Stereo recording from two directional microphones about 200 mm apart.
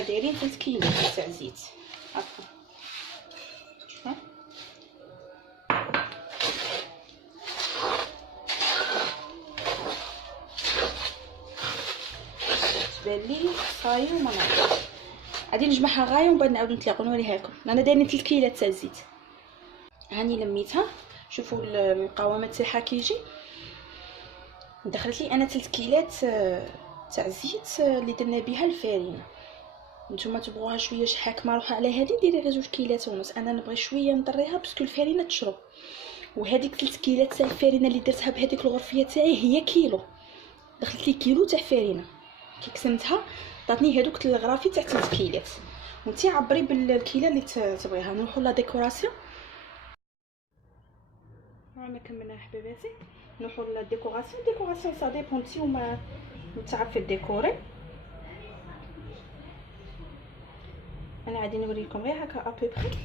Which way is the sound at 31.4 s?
35° right (ahead or behind).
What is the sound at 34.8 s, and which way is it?
Speech, 35° right (ahead or behind).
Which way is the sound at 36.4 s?
35° right (ahead or behind).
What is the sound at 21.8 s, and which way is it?
Speech, 35° right (ahead or behind).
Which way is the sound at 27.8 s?
35° right (ahead or behind).